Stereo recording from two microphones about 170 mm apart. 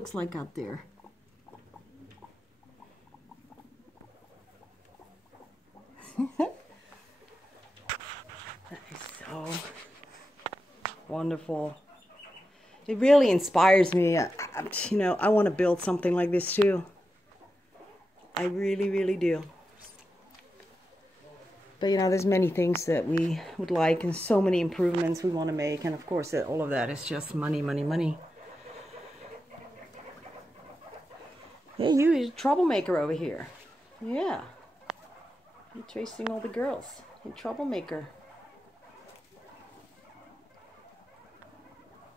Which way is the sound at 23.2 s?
Centre (ahead or behind).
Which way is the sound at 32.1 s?
Centre (ahead or behind).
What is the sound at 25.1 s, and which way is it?
Speech, 20° right (ahead or behind).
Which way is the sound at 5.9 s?
5° left (ahead or behind).